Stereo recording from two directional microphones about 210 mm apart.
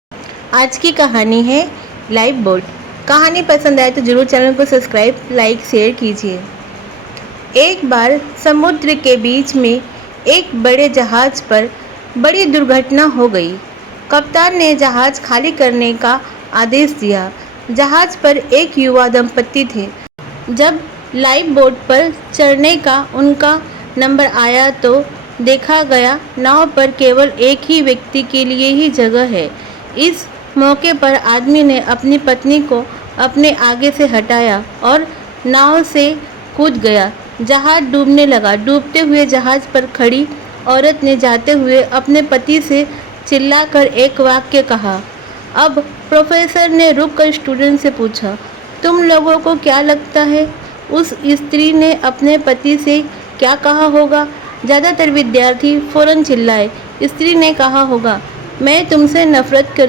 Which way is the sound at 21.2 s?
25° right (ahead or behind).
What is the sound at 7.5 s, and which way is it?
A woman's voice, 15° right (ahead or behind).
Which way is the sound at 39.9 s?
20° right (ahead or behind).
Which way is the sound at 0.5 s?
20° right (ahead or behind).